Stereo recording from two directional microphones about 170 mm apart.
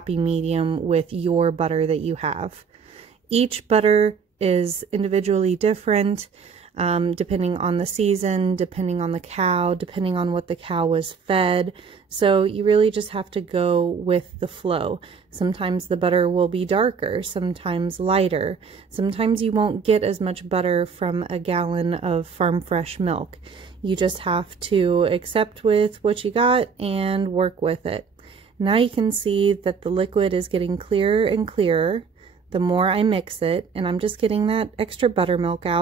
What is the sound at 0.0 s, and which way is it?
Speech, 35° right (ahead or behind).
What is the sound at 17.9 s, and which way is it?
Speech, 35° right (ahead or behind).